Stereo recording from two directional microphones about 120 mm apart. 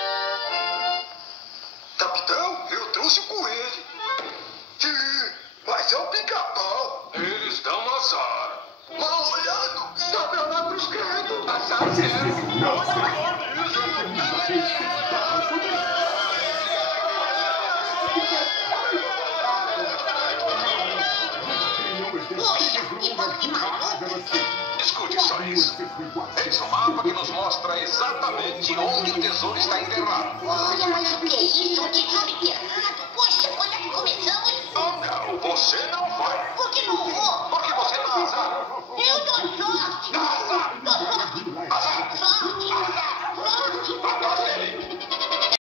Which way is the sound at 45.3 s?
35° left (ahead or behind).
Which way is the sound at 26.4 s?
40° left (ahead or behind).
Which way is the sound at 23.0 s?
40° left (ahead or behind).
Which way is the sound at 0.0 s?
35° left (ahead or behind).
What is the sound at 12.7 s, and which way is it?
Chatter, 35° left (ahead or behind).